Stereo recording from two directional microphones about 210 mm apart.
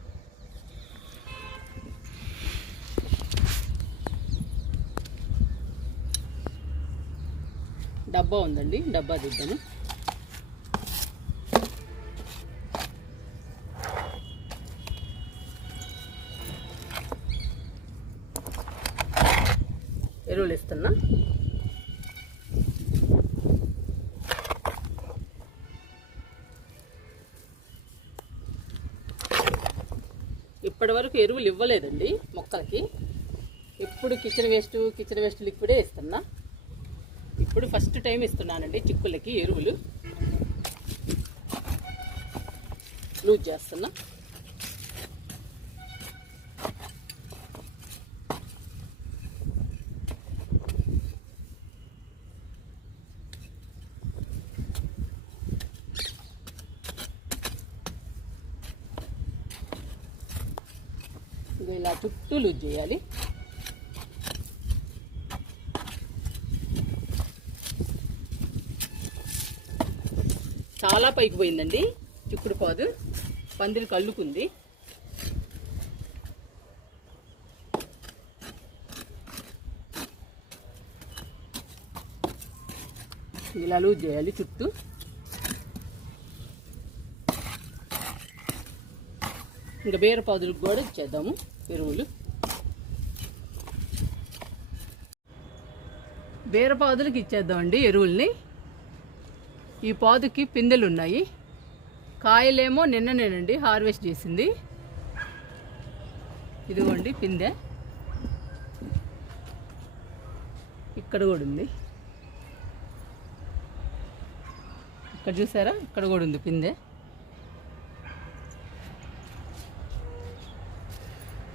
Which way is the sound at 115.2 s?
45° right (ahead or behind).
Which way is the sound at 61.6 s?
25° right (ahead or behind).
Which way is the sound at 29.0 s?
20° right (ahead or behind).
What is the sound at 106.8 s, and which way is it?
A woman's voice, 45° right (ahead or behind).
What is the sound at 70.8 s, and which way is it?
Speech, 35° right (ahead or behind).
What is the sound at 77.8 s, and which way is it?
Chopping, centre (ahead or behind).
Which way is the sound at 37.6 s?
35° right (ahead or behind).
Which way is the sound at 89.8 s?
35° right (ahead or behind).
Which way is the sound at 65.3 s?
Centre (ahead or behind).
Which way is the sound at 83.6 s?
20° right (ahead or behind).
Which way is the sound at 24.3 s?
5° right (ahead or behind).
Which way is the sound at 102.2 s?
45° right (ahead or behind).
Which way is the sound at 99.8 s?
40° right (ahead or behind).